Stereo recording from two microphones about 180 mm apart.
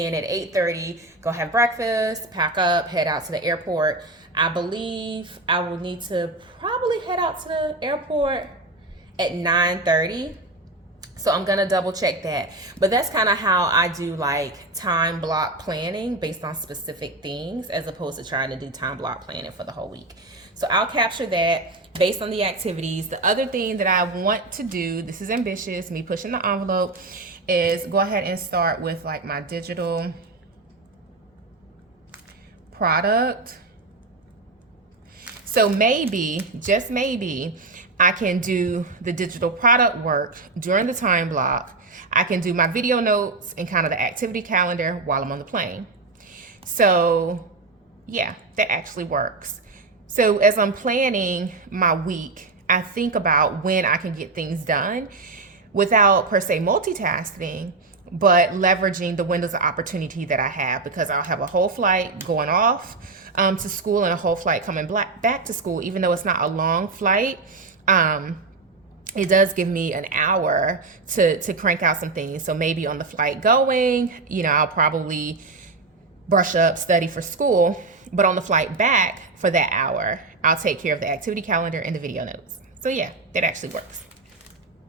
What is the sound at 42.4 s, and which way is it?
A woman's voice, 50° right (ahead or behind).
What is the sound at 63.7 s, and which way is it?
Speech, 50° right (ahead or behind).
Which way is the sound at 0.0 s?
20° right (ahead or behind).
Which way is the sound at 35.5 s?
50° right (ahead or behind).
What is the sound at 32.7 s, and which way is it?
Speech, 55° right (ahead or behind).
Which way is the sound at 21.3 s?
25° right (ahead or behind).